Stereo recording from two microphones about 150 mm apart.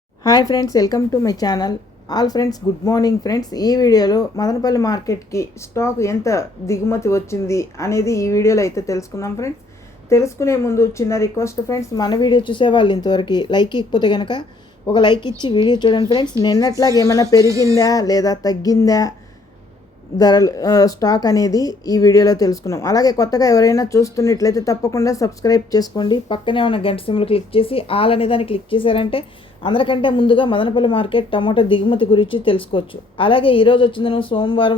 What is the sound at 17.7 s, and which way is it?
Music, 25° left (ahead or behind).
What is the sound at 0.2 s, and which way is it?
A woman's voice, 25° left (ahead or behind).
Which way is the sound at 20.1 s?
25° left (ahead or behind).